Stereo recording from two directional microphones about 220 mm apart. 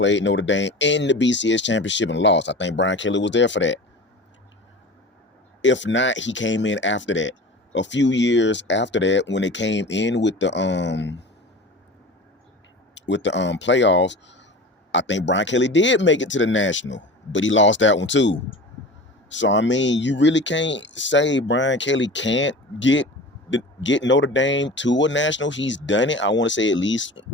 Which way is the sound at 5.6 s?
55° left (ahead or behind).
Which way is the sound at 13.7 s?
55° left (ahead or behind).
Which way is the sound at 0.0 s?
55° left (ahead or behind).